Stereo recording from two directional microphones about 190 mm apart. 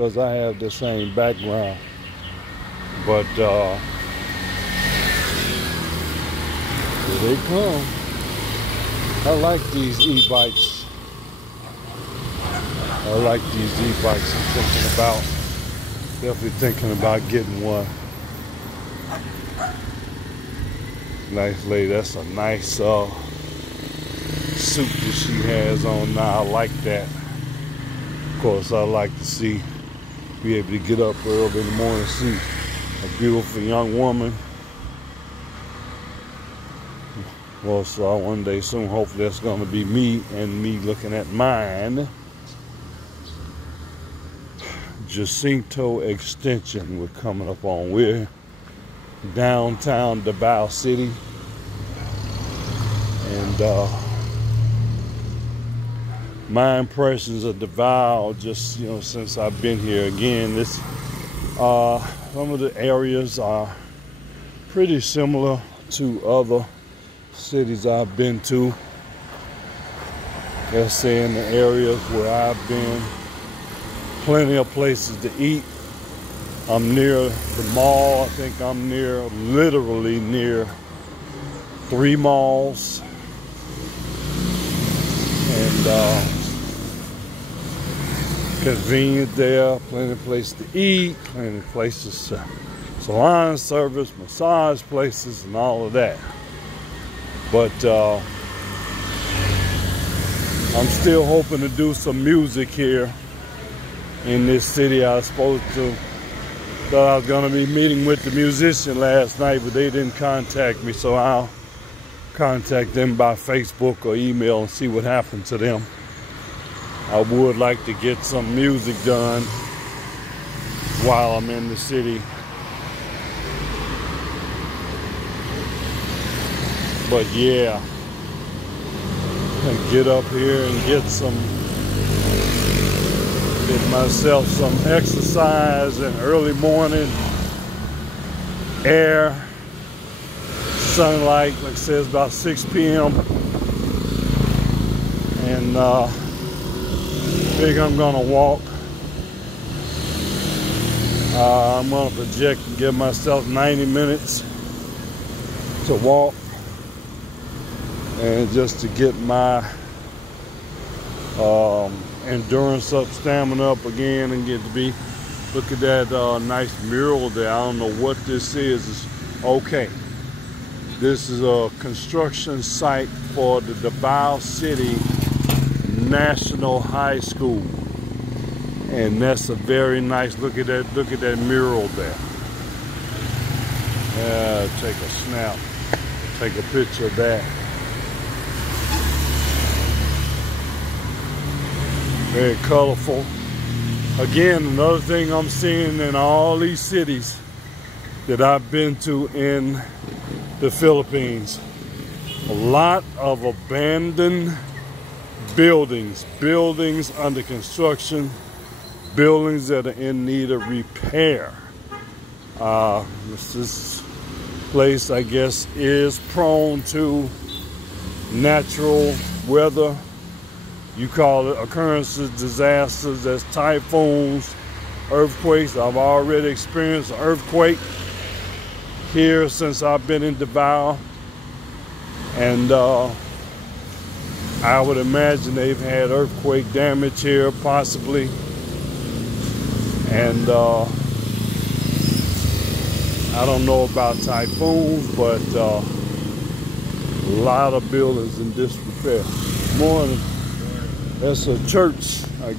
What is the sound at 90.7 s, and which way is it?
Speech, 10° right (ahead or behind).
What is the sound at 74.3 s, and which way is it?
Speech, 10° right (ahead or behind).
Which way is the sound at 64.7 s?
10° right (ahead or behind).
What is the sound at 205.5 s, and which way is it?
Speech, 15° right (ahead or behind).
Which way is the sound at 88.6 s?
10° right (ahead or behind).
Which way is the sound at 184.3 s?
5° right (ahead or behind).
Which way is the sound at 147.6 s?
10° right (ahead or behind).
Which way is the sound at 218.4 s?
15° right (ahead or behind).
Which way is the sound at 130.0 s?
10° right (ahead or behind).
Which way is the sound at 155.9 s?
30° right (ahead or behind).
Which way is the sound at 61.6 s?
10° right (ahead or behind).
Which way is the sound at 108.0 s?
10° right (ahead or behind).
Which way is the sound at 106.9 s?
15° right (ahead or behind).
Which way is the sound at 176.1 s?
5° right (ahead or behind).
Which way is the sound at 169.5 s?
Centre (ahead or behind).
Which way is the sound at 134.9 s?
10° right (ahead or behind).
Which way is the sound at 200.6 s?
15° right (ahead or behind).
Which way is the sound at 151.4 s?
10° right (ahead or behind).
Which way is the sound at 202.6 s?
10° right (ahead or behind).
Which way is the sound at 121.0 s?
5° right (ahead or behind).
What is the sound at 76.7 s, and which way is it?
Speech, 5° right (ahead or behind).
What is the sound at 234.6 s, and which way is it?
Speech, 5° right (ahead or behind).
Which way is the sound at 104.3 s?
10° right (ahead or behind).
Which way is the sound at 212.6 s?
10° right (ahead or behind).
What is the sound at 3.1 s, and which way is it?
Speech, 10° right (ahead or behind).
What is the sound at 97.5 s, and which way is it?
Speech, 5° right (ahead or behind).